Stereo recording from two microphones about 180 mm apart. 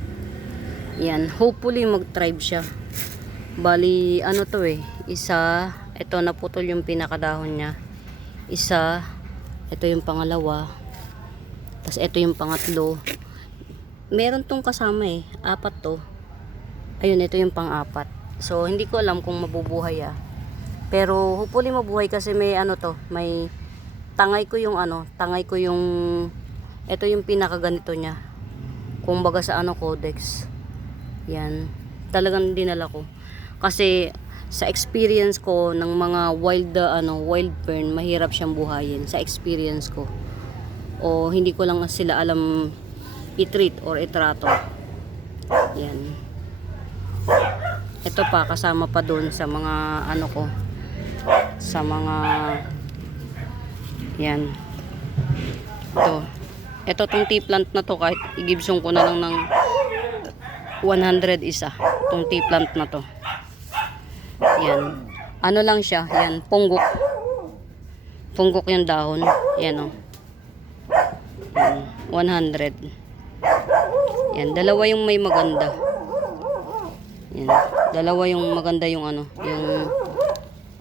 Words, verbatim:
Yan, hopefully mag-thrive siya. Bali, ano to eh, isa, ito naputol yung pinakadahon niya. Isa, ito yung pangalawa. Tapos ito yung pangatlo. Meron tong kasama eh, apat to. Ayun, ito yung pang-apat. So, hindi ko alam kung mabubuhay ah. Pero, hopefully mabuhay kasi may ano to, may tangay ko yung ano, tangay ko yung, ito yung pinakaganito niya. Kung baga sa ano, codex. Yan. Talagang dinala ko. Kasi, sa experience ko ng mga wild, uh, ano, wild fern, mahirap siyang buhayin. Sa experience ko. O, hindi ko lang sila alam i-treat or itrato. Yan. Ito pa, kasama pa doon sa mga ano ko. Sa mga yan. Ito. Ito tong tea plant na to, kahit i-gibsong ko na lang ng one hundred isa. Itong tea plant na to. Yan. Ano lang siya. Yan. Punggok. Punggok yung dahon. Yan o. Yan. one hundred. Yan. Dalawa yung may maganda. Yan. Dalawa yung maganda yung ano. Yung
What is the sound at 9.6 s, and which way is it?
A woman's voice, 30° right (ahead or behind).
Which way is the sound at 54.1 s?
10° left (ahead or behind).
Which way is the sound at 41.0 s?
30° right (ahead or behind).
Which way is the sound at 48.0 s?
30° right (ahead or behind).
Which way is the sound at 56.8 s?
5° right (ahead or behind).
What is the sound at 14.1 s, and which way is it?
A woman's voice, 40° right (ahead or behind).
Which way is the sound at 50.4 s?
20° left (ahead or behind).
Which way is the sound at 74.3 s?
Centre (ahead or behind).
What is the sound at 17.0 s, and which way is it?
Speech, 30° right (ahead or behind).